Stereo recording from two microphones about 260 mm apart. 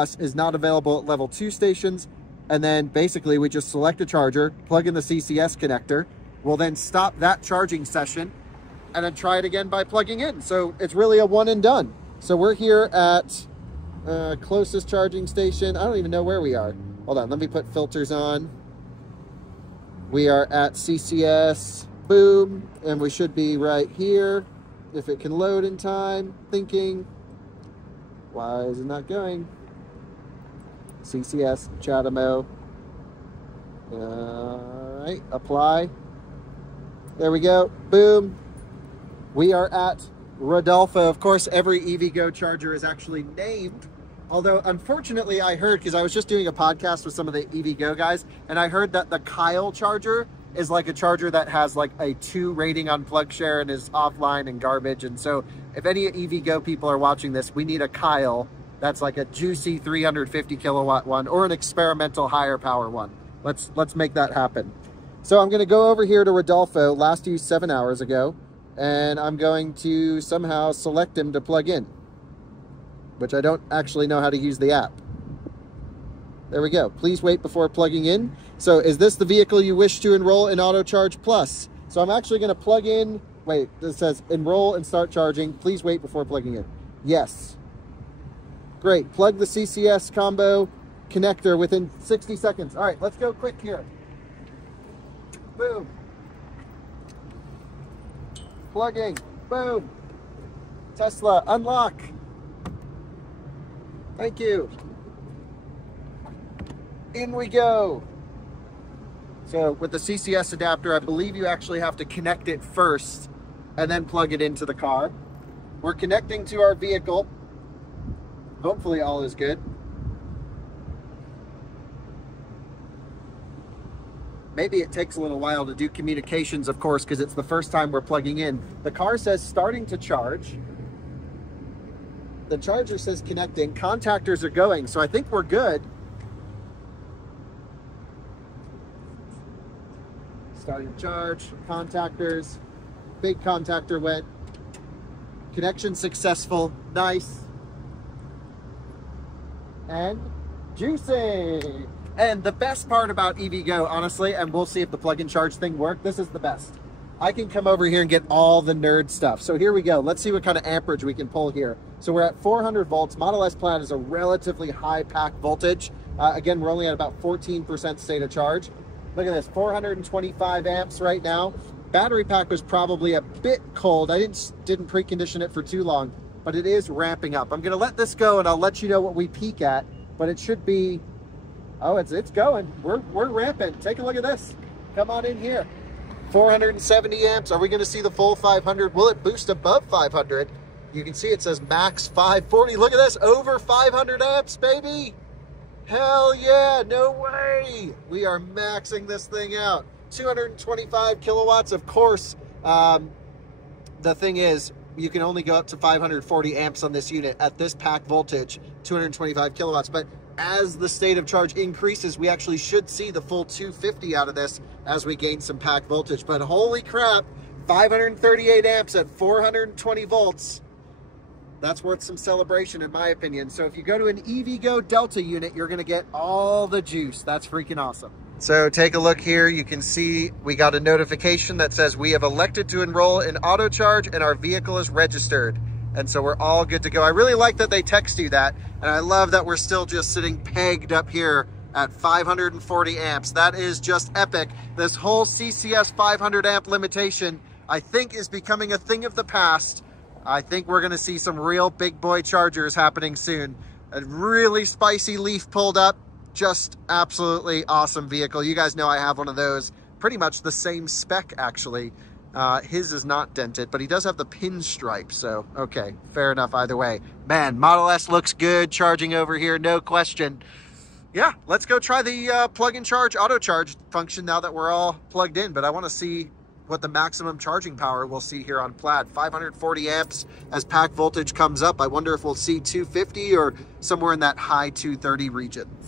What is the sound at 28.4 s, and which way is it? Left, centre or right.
Speech, centre.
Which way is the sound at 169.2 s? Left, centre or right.
Centre.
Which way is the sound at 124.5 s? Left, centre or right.
Centre.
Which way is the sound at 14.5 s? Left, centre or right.
Centre.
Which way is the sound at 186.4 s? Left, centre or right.
Right.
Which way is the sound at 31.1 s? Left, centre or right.
Centre.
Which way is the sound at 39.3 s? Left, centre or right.
Centre.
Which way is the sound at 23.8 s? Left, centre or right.
Centre.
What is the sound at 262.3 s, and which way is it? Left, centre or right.
Speech, centre.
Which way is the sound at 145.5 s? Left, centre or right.
Centre.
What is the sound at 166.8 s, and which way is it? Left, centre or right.
Speech, centre.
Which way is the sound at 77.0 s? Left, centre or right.
Centre.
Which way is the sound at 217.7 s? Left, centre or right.
Right.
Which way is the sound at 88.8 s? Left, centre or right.
Centre.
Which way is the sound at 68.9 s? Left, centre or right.
Centre.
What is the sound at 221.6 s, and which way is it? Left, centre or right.
A man's voice, right.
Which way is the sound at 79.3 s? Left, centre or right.
Right.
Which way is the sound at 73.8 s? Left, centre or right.
Centre.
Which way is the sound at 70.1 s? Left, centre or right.
Centre.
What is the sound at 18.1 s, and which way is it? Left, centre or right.
Speech, centre.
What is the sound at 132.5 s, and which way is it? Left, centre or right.
Speech, centre.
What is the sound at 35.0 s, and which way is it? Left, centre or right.
Speech, centre.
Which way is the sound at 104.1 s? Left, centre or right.
Centre.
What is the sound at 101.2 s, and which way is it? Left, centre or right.
Speech, centre.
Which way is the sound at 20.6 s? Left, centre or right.
Centre.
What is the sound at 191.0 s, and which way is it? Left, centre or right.
Speech, centre.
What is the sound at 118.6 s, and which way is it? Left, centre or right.
Speech, centre.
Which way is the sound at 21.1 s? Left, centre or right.
Centre.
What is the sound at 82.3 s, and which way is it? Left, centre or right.
Speech, right.